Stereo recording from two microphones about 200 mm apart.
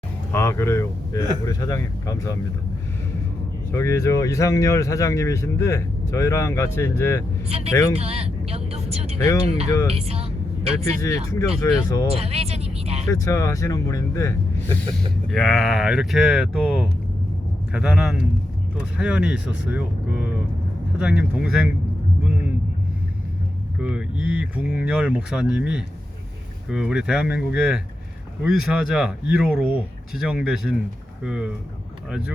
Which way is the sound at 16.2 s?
5° right (ahead or behind).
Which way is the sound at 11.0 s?
15° left (ahead or behind).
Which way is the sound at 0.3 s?
15° left (ahead or behind).